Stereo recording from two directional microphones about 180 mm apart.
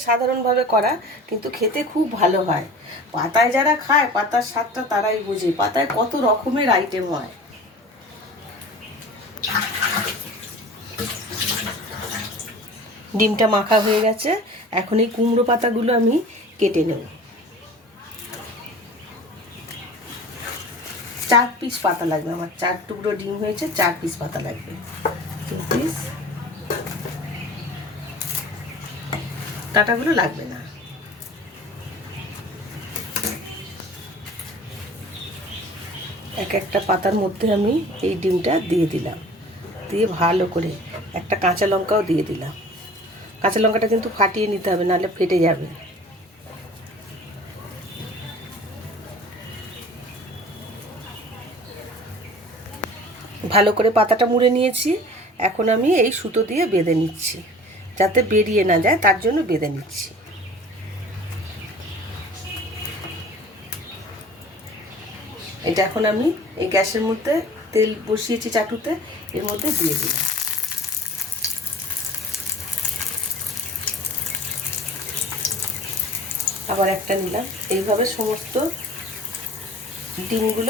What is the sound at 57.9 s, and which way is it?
A woman's voice, 45° right (ahead or behind).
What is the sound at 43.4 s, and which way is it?
A woman's voice, 35° right (ahead or behind).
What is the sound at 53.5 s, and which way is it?
A woman's voice, 30° right (ahead or behind).